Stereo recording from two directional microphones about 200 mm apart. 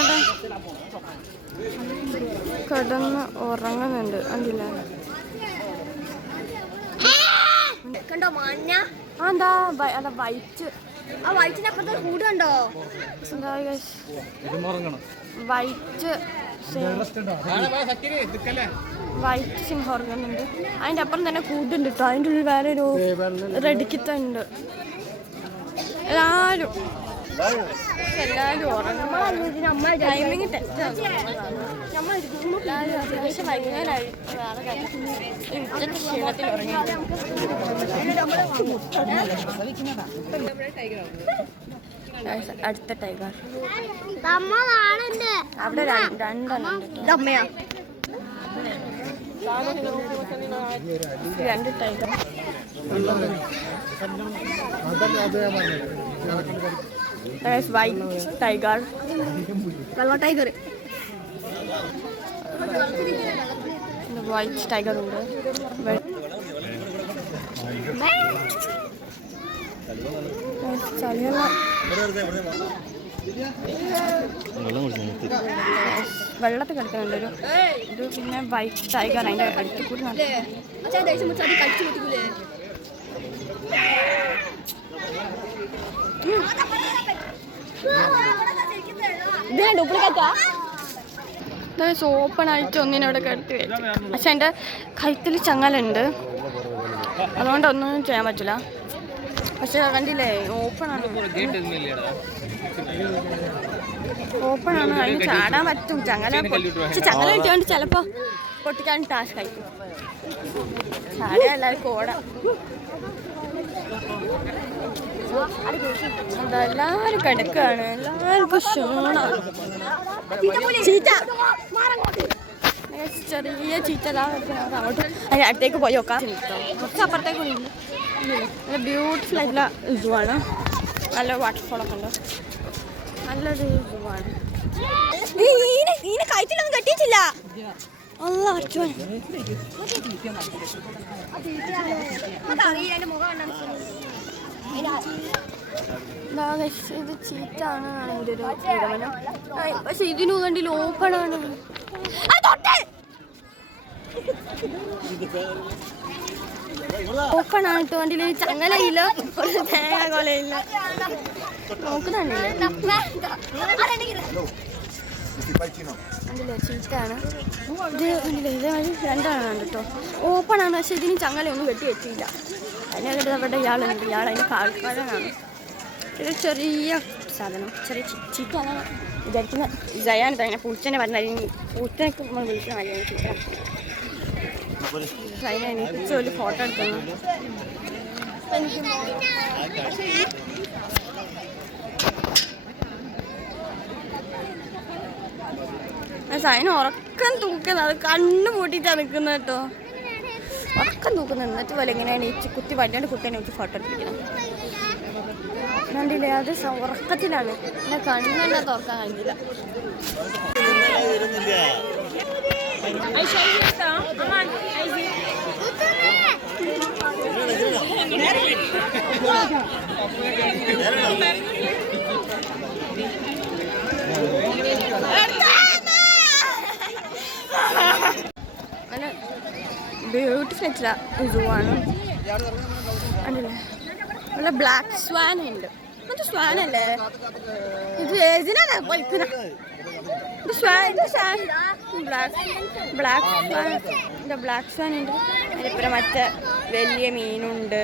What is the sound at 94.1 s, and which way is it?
Speech, 5° left (ahead or behind).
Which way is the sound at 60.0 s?
45° right (ahead or behind).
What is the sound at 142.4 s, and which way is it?
Speech, 40° right (ahead or behind).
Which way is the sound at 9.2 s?
15° right (ahead or behind).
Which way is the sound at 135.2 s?
15° right (ahead or behind).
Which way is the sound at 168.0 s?
Centre (ahead or behind).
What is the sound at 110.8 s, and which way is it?
Speech, 10° right (ahead or behind).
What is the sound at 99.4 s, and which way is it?
A woman's voice, 20° right (ahead or behind).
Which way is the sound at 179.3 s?
15° right (ahead or behind).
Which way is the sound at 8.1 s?
55° right (ahead or behind).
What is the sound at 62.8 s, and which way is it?
Speech, 50° right (ahead or behind).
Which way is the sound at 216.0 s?
35° right (ahead or behind).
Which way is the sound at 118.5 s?
30° right (ahead or behind).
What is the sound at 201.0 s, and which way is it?
A woman's voice, 15° right (ahead or behind).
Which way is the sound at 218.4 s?
45° left (ahead or behind).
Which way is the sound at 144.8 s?
20° right (ahead or behind).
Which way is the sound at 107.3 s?
30° right (ahead or behind).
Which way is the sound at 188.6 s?
40° right (ahead or behind).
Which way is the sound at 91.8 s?
20° right (ahead or behind).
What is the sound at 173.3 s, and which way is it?
Speech, centre (ahead or behind).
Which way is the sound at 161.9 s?
10° right (ahead or behind).